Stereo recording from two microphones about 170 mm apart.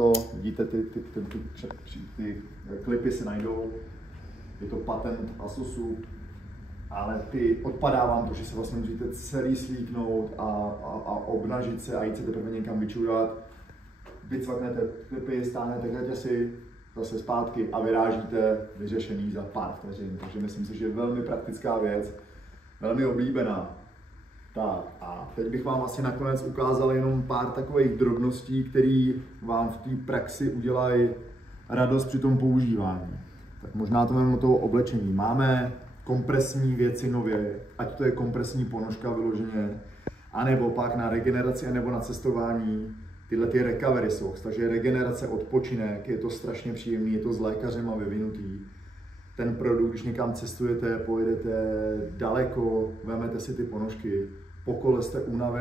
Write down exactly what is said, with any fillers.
Vidíte, ty, ty, ty, ty, ty, ty klipy se najdou, je to patent Asusu, ale ty odpadá vám to, že se vlastně můžete celý slíknout a, a, a obnažit se a jít se teprve někam vyčurat. Vycvaknete klipy, stáhnete kraťasy, zase zpátky a vyrážíte vyřešený za pár vteřin. Takže myslím si, že je velmi praktická věc, velmi oblíbená. Tak a teď bych vám asi nakonec ukázal jenom pár takových drobností, které vám v té praxi udělají radost při tom používání. Tak možná to máme o toho oblečení. Máme kompresní věci nově, ať to je kompresní ponožka vyloženě, anebo pak na regeneraci, nebo na cestování. Tyhle ty recovery socks, takže regenerace, odpočinek, je to strašně příjemný, je to s lékařema vyvinutý. Ten produkt, když někam cestujete, pojedete daleko, vezmete si ty ponožky, po kole jste unavený.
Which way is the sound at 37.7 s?
10° left (ahead or behind).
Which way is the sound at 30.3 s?
5° left (ahead or behind).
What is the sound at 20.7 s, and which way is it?
A man's voice, 10° left (ahead or behind).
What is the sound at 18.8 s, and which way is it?
A man's voice, 5° left (ahead or behind).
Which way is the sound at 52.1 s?
5° left (ahead or behind).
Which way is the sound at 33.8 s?
30° left (ahead or behind).